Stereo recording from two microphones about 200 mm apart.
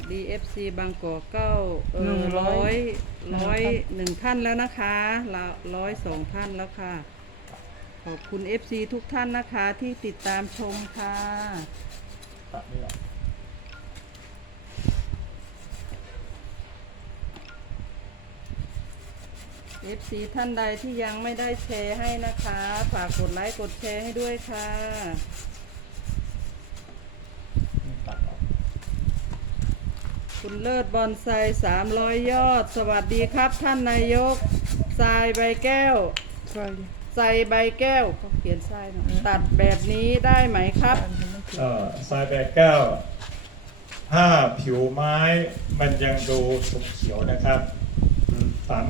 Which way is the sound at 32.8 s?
45° right (ahead or behind).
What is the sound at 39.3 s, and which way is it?
Speech, 45° right (ahead or behind).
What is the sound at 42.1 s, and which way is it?
Speech, 40° right (ahead or behind).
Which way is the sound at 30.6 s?
50° right (ahead or behind).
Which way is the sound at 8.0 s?
50° right (ahead or behind).